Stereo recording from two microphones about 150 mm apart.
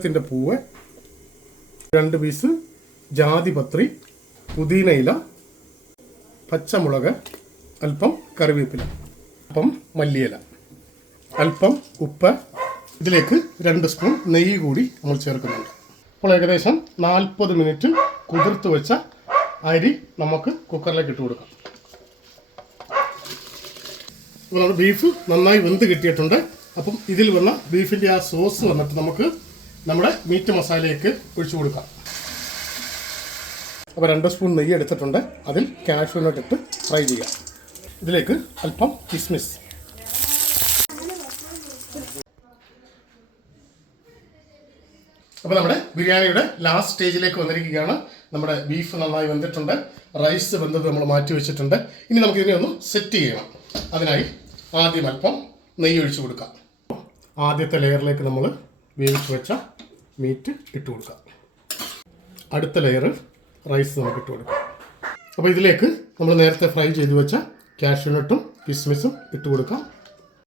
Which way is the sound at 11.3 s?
10° left (ahead or behind).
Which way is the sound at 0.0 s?
15° left (ahead or behind).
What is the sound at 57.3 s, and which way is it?
Speech, 60° left (ahead or behind).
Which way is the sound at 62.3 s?
60° left (ahead or behind).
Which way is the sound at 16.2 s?
45° left (ahead or behind).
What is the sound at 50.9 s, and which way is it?
Speech, 55° left (ahead or behind).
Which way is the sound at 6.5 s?
15° left (ahead or behind).